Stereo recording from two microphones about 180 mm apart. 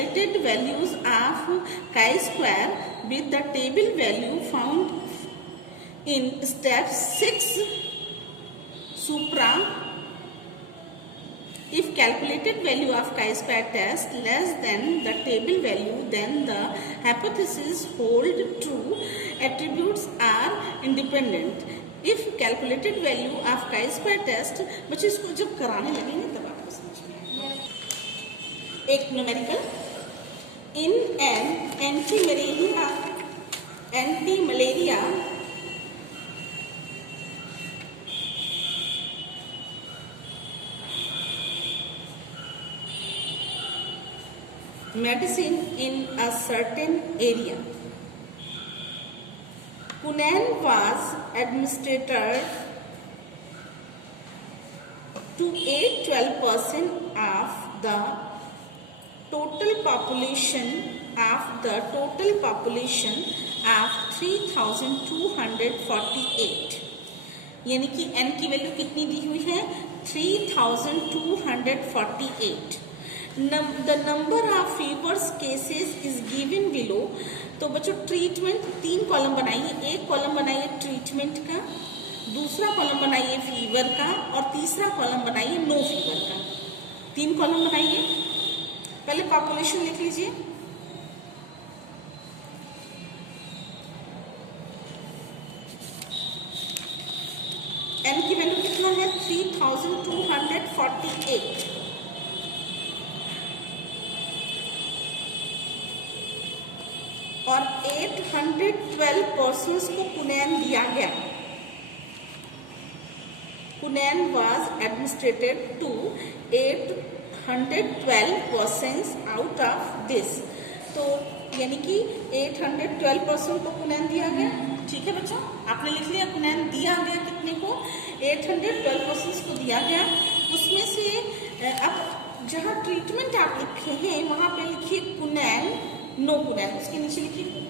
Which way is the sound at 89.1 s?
45° left (ahead or behind).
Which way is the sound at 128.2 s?
40° left (ahead or behind).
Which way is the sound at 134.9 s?
45° left (ahead or behind).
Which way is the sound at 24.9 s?
40° left (ahead or behind).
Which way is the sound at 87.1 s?
40° left (ahead or behind).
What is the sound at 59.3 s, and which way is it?
A woman's voice, 45° left (ahead or behind).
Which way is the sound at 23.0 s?
45° left (ahead or behind).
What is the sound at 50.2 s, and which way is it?
A woman's voice, 45° left (ahead or behind).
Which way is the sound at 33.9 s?
40° left (ahead or behind).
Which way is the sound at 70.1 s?
45° left (ahead or behind).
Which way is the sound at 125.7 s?
40° left (ahead or behind).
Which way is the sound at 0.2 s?
40° left (ahead or behind).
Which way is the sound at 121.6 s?
50° left (ahead or behind).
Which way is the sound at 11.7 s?
40° left (ahead or behind).